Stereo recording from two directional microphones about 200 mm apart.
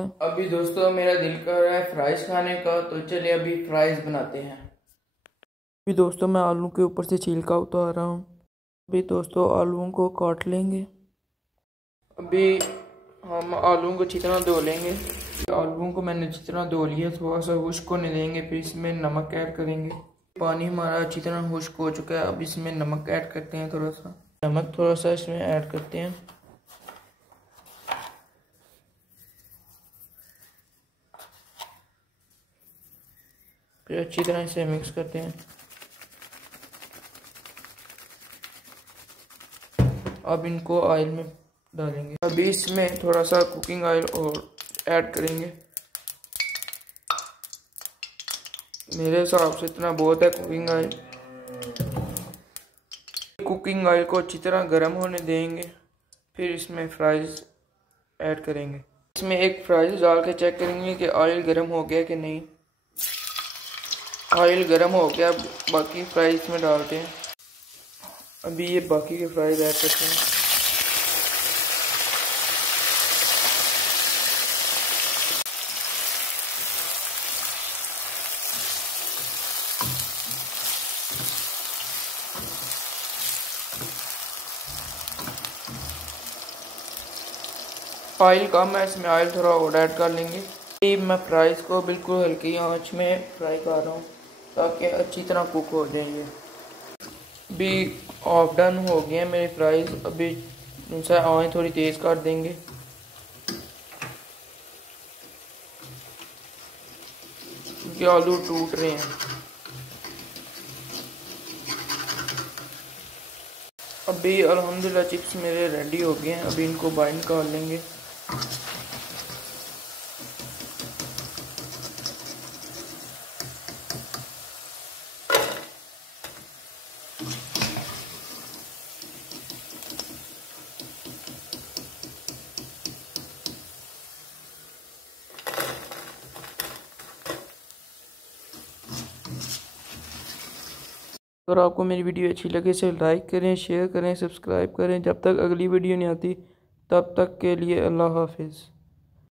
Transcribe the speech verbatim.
अभी दोस्तों मेरा दिल कर रहा है फ्राइज खाने का, तो चलिए अभी फ्राइज बनाते हैं। अभी दोस्तों मैं आलू के ऊपर से छिलका उतार रहा हूँ। अभी दोस्तों आलूओं को काट लेंगे। अभी हम आलूओं को अच्छी तरह धो लेंगे। आलूओं को मैंने अच्छी तरह धो लिया, थोड़ा सा खुश्क होने देंगे, फिर इसमें नमक ऐड करेंगे। पानी हमारा अच्छी तरह खुश्क हो चुका है, अब इसमें नमक ऐड करते हैं। थोड़ा सा नमक थोड़ा सा इसमें ऐड करते हैं। फिर अच्छी तरह से मिक्स करते हैं। अब इनको ऑयल में डालेंगे। अभी इसमें थोड़ा सा कुकिंग ऑयल और ऐड करेंगे। मेरे हिसाब से इतना बहुत है कुकिंग ऑयल। कुकिंग ऑयल को अच्छी तरह गर्म होने देंगे, फिर इसमें फ्राइज ऐड करेंगे। इसमें एक फ्राइज डाल के चेक करेंगे कि ऑयल गर्म हो गया कि नहीं। ऑयल गर्म हो गया, बाकी फ्राइज में डालते हैं। अभी ये बाकी के फ्राइज ऐड करते हैं। ऑयल कम है, इसमें ऑयल थोड़ा और ऐड कर लेंगे। मैं फ्राइज को बिल्कुल हल्की आंच में फ्राई कर रहा हूँ ताकि अच्छी तरह कुक हो जाएंगे। अभी ऑफ डन हो गए मेरे फ्राइज। अभी उनसे आंच थोड़ी तेज़ कर देंगे। क्योंकि आलू टूट रहे हैं। अभी अल्हम्दुलिल्लाह चिप्स मेरे रेडी हो गए हैं। अभी इनको बाइंड कर लेंगे। अगर आपको मेरी वीडियो अच्छी लगे इसे लाइक करें, शेयर करें, सब्सक्राइब करें। जब तक अगली वीडियो नहीं आती तब तक के लिए अल्लाह हाफिज़।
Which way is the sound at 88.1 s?
5° right (ahead or behind).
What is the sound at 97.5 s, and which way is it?
Speech, centre (ahead or behind).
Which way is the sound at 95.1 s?
20° left (ahead or behind).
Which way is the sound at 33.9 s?
5° right (ahead or behind).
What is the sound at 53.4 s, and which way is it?
Speech, 10° right (ahead or behind).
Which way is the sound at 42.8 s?
10° right (ahead or behind).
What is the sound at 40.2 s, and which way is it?
A woman's voice, centre (ahead or behind).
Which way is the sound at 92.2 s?
35° left (ahead or behind).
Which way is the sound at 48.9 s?
5° right (ahead or behind).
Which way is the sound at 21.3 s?
Centre (ahead or behind).